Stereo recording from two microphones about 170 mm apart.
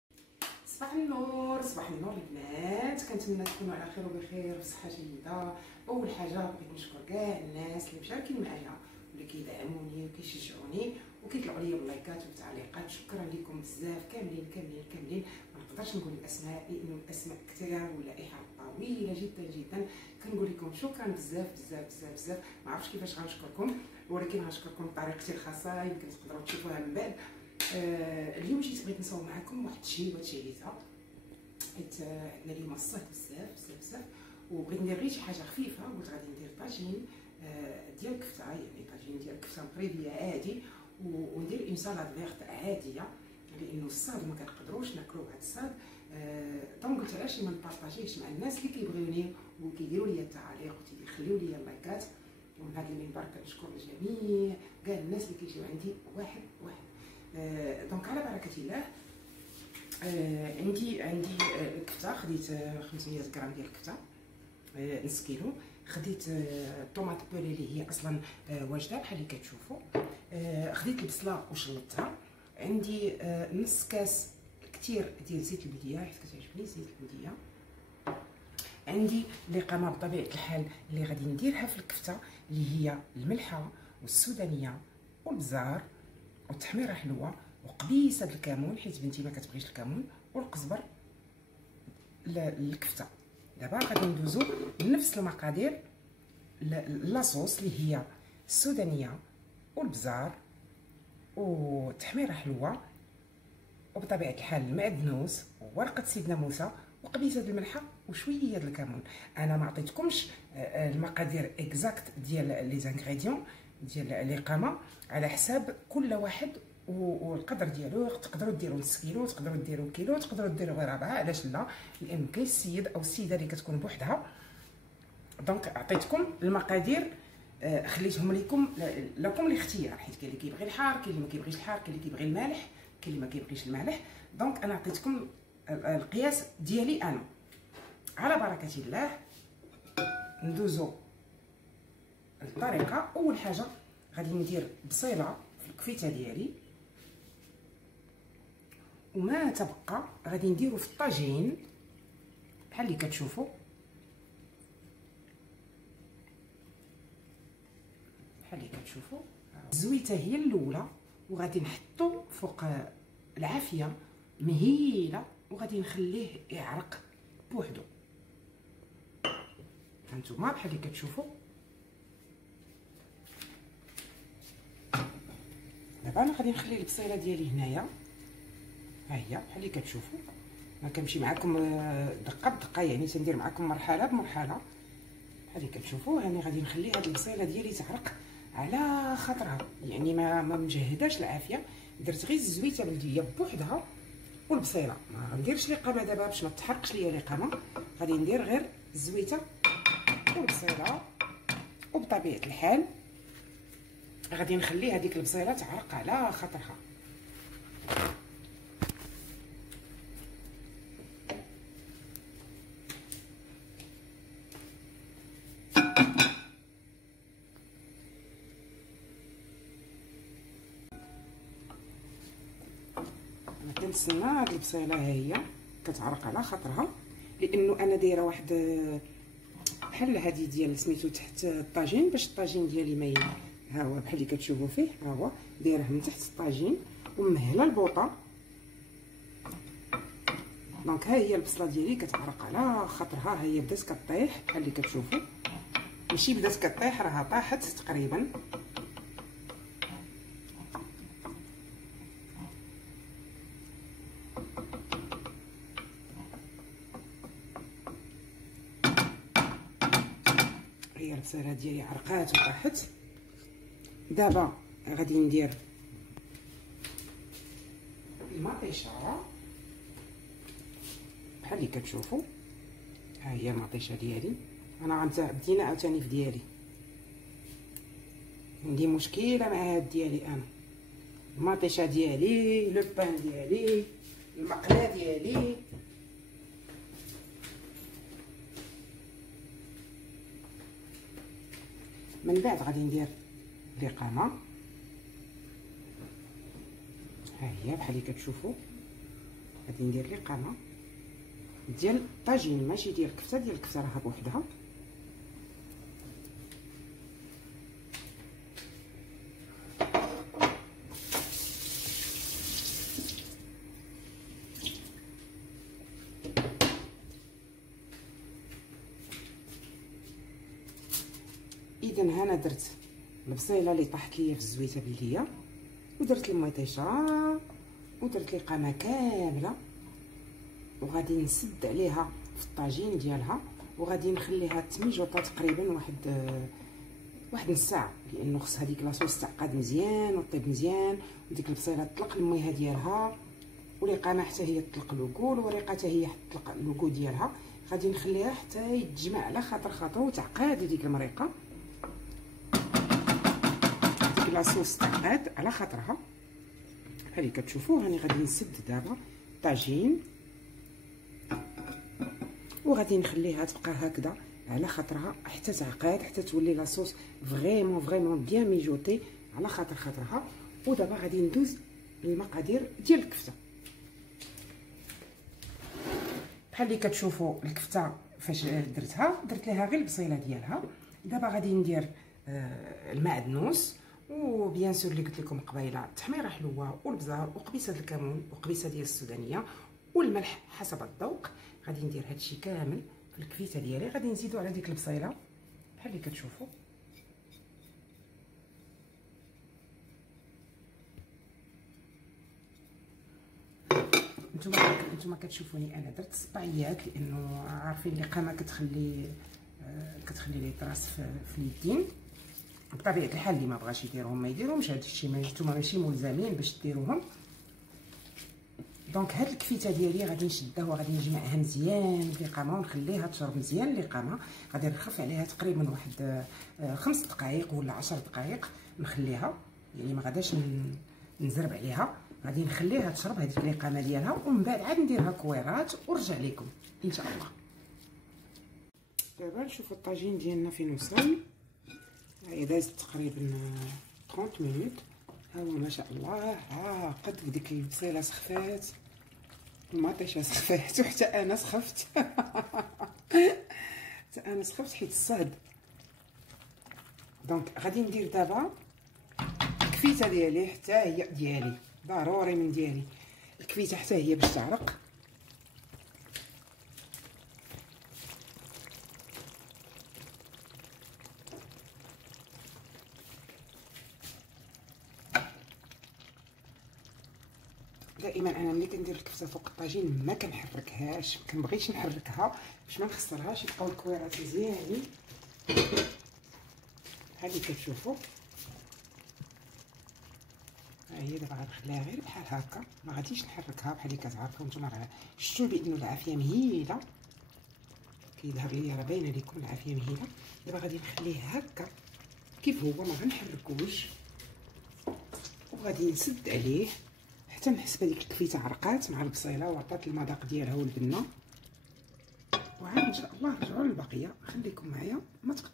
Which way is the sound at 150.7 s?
10° right (ahead or behind).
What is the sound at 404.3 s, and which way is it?
Speech, 10° right (ahead or behind).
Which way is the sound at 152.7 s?
5° left (ahead or behind).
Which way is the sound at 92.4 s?
Centre (ahead or behind).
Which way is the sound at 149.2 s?
Centre (ahead or behind).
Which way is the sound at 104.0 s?
5° left (ahead or behind).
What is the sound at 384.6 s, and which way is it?
Speech, 5° left (ahead or behind).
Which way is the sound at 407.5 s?
15° right (ahead or behind).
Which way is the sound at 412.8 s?
15° right (ahead or behind).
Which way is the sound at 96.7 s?
5° left (ahead or behind).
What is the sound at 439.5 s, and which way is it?
Speech, 50° left (ahead or behind).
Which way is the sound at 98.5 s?
Centre (ahead or behind).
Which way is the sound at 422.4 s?
10° right (ahead or behind).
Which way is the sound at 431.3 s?
10° right (ahead or behind).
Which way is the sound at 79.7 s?
Centre (ahead or behind).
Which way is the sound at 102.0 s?
5° left (ahead or behind).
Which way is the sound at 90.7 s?
10° left (ahead or behind).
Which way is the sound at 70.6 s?
Centre (ahead or behind).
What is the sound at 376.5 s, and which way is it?
Speech, 5° left (ahead or behind).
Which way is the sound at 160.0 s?
10° left (ahead or behind).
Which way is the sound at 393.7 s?
10° left (ahead or behind).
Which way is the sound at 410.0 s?
10° right (ahead or behind).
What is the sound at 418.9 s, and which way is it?
Speech, 15° right (ahead or behind).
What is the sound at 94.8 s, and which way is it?
Speech, centre (ahead or behind).